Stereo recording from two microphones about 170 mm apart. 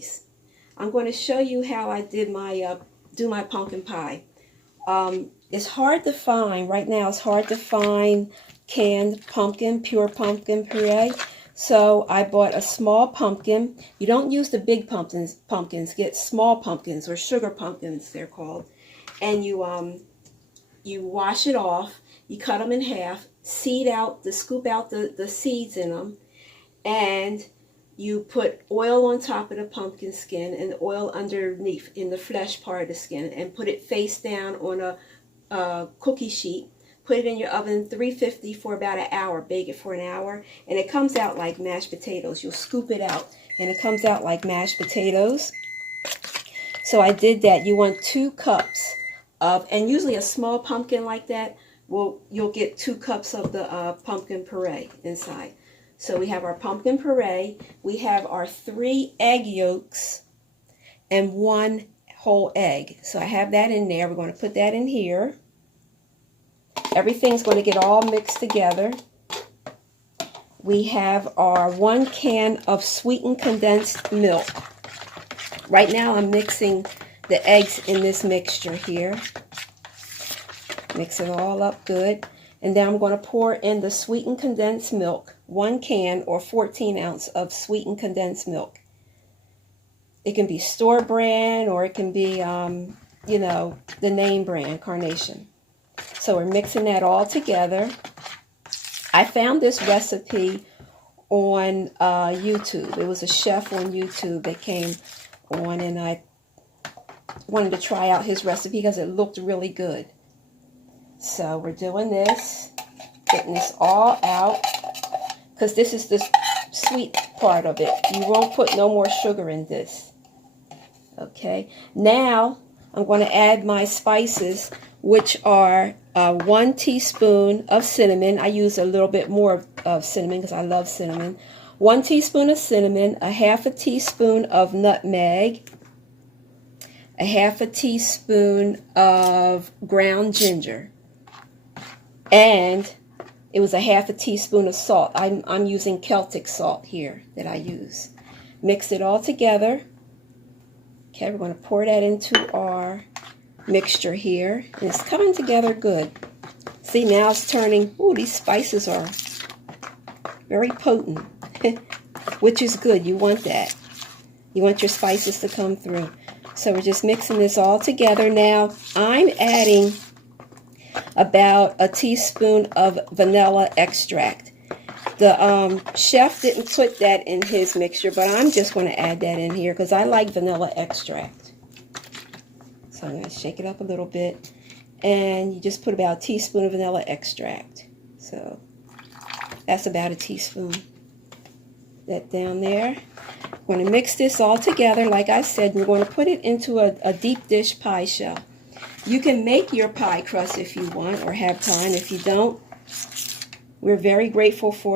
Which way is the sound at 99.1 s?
30° right (ahead or behind).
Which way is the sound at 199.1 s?
60° right (ahead or behind).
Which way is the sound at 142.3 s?
40° right (ahead or behind).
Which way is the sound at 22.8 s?
10° right (ahead or behind).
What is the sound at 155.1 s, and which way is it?
Speech, 35° right (ahead or behind).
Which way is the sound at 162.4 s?
40° right (ahead or behind).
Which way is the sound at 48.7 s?
25° right (ahead or behind).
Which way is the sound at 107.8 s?
30° right (ahead or behind).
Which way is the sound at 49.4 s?
20° right (ahead or behind).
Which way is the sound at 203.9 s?
45° right (ahead or behind).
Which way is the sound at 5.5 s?
25° right (ahead or behind).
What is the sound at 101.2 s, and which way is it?
Speech, 25° right (ahead or behind).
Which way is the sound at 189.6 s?
45° right (ahead or behind).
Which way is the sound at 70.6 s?
25° right (ahead or behind).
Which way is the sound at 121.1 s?
25° right (ahead or behind).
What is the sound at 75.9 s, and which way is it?
Speech, 50° right (ahead or behind).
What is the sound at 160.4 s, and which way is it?
Speech, 45° right (ahead or behind).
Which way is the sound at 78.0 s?
35° right (ahead or behind).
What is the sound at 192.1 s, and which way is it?
Speech, 35° right (ahead or behind).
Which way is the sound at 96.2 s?
30° right (ahead or behind).